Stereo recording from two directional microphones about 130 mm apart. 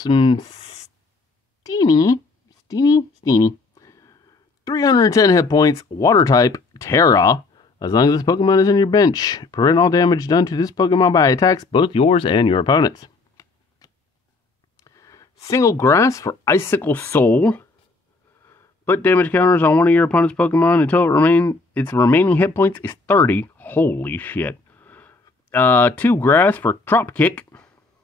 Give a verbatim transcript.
some Steenie, Steenie, Steenie. three hundred ten hit points, water type, Terra. As long as this Pokemon is in your bench, prevent all damage done to this Pokemon by attacks, both yours and your opponent's. Single Grass for Icicle Soul. Put damage counters on one of your opponent's Pokemon until it remain, its remaining hit points is thirty. Holy shit. Uh, two Grass for Drop Kick.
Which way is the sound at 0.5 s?
55° left (ahead or behind).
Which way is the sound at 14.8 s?
25° left (ahead or behind).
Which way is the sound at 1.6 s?
30° left (ahead or behind).